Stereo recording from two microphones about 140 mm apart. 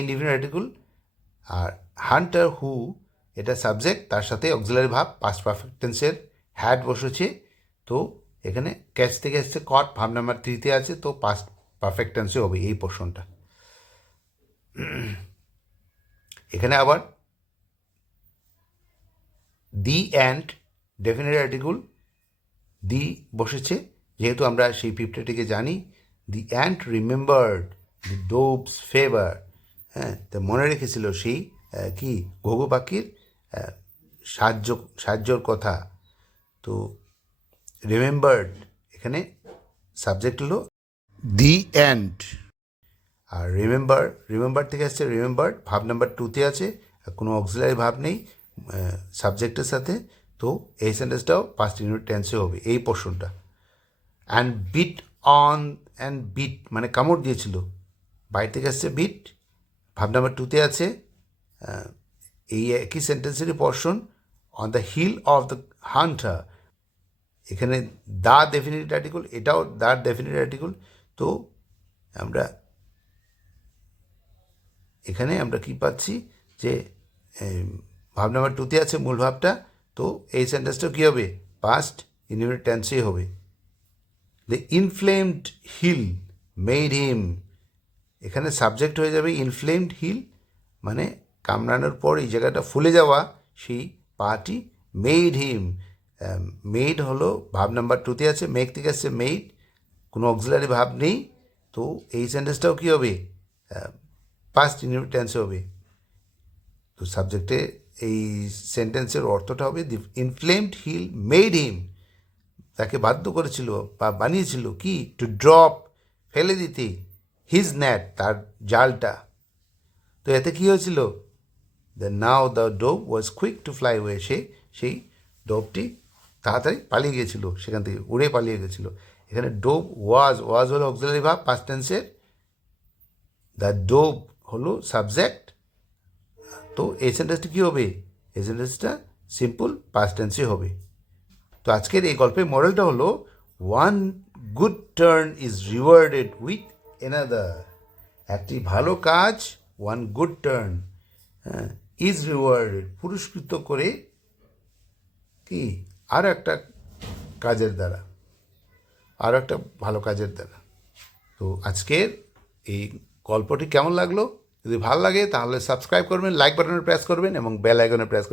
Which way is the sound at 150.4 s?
20° left (ahead or behind).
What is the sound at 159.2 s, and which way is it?
Speech, centre (ahead or behind).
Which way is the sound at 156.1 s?
10° left (ahead or behind).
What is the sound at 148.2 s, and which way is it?
Speech, 20° left (ahead or behind).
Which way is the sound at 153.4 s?
10° left (ahead or behind).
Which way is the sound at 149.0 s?
5° left (ahead or behind).